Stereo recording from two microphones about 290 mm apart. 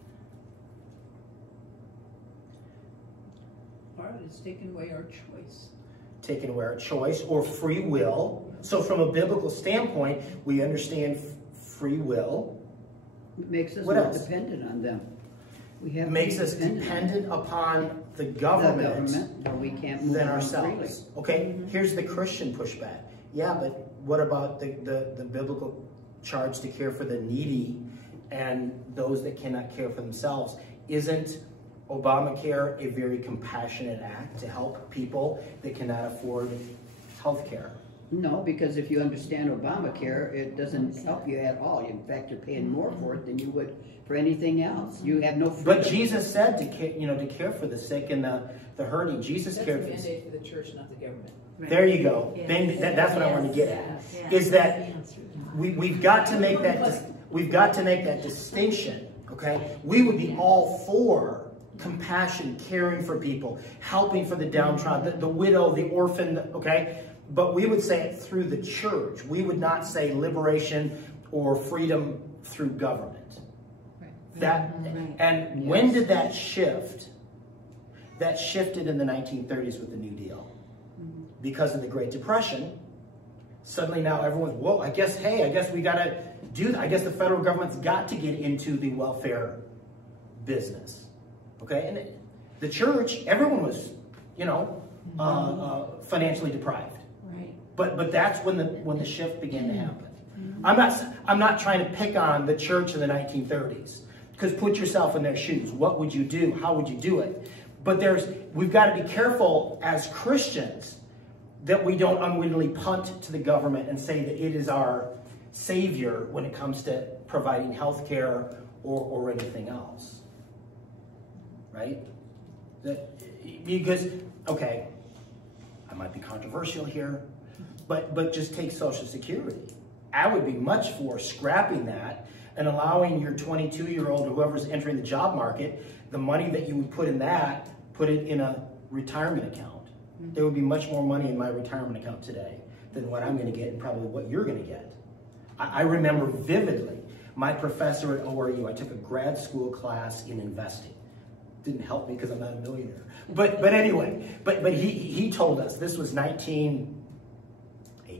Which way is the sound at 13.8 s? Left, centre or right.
Left.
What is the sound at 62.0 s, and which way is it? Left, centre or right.
Speech, centre.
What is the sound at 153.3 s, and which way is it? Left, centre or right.
A man's voice, centre.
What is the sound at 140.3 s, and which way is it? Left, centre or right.
A man's voice, centre.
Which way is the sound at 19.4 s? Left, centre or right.
Left.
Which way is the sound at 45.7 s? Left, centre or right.
Centre.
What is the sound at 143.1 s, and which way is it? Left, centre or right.
A man's voice, centre.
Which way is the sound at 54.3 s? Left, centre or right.
Centre.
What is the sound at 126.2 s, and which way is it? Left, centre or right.
Speech, centre.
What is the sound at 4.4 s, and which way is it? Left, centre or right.
A woman's voice, left.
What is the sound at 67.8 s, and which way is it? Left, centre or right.
A man's voice, centre.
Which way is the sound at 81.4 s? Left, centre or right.
Centre.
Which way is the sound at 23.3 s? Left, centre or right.
Centre.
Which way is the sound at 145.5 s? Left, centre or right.
Centre.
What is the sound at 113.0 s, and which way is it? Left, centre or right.
Speech, centre.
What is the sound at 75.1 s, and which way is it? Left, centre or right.
A man's voice, centre.